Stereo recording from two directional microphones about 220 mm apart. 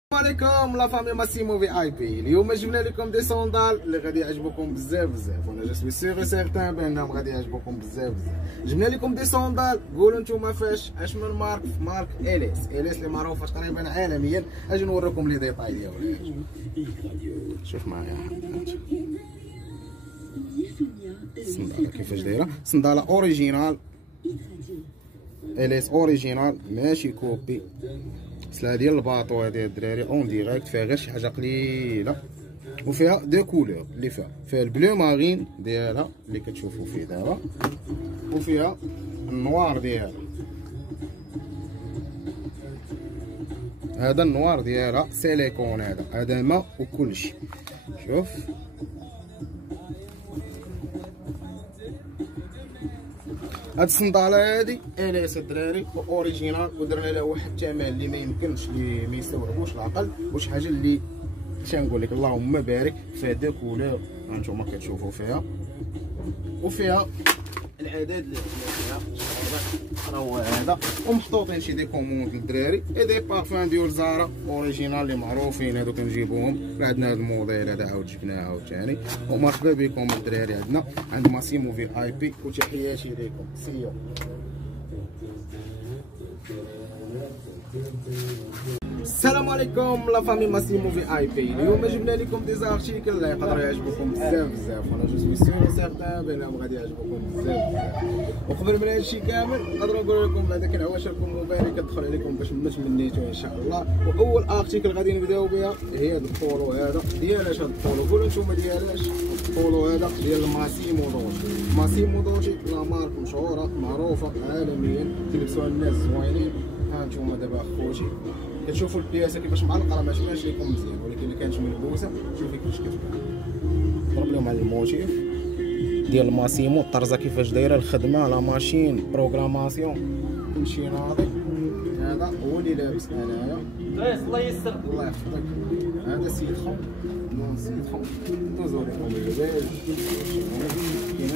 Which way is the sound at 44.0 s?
45° right (ahead or behind).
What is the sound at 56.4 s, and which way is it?
Speech, 25° right (ahead or behind).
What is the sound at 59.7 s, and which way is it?
A man's voice, 15° right (ahead or behind).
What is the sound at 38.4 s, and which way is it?
Speech, 35° right (ahead or behind).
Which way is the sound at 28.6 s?
45° right (ahead or behind).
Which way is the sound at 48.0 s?
40° right (ahead or behind).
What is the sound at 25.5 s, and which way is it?
Speech, 40° right (ahead or behind).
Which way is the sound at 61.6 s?
40° right (ahead or behind).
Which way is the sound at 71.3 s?
45° right (ahead or behind).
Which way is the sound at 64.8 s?
45° right (ahead or behind).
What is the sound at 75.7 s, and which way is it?
A man's voice, 55° right (ahead or behind).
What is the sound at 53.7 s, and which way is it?
Speech, 45° right (ahead or behind).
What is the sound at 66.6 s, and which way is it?
Speech, 40° right (ahead or behind).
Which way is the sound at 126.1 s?
55° right (ahead or behind).